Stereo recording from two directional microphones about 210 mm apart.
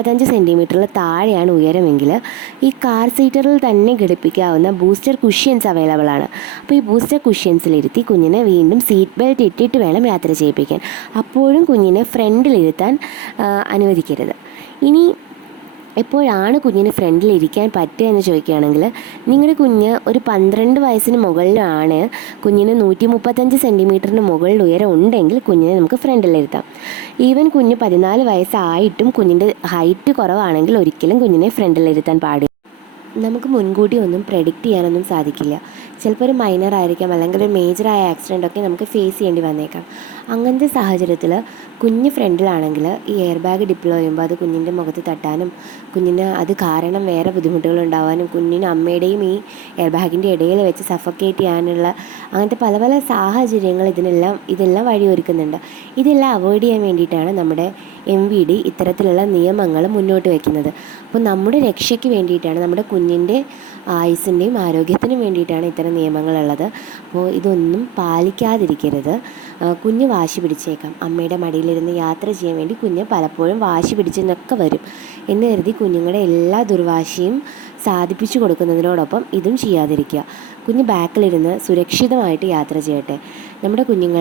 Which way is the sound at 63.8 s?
40° right (ahead or behind).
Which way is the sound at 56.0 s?
40° right (ahead or behind).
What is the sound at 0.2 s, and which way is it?
Speech, 50° right (ahead or behind).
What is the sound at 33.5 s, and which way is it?
A woman's voice, 35° right (ahead or behind).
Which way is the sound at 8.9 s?
50° right (ahead or behind).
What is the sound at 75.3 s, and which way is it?
A woman's voice, 40° right (ahead or behind).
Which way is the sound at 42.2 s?
40° right (ahead or behind).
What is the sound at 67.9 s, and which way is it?
A woman's voice, 40° right (ahead or behind).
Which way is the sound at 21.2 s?
50° right (ahead or behind).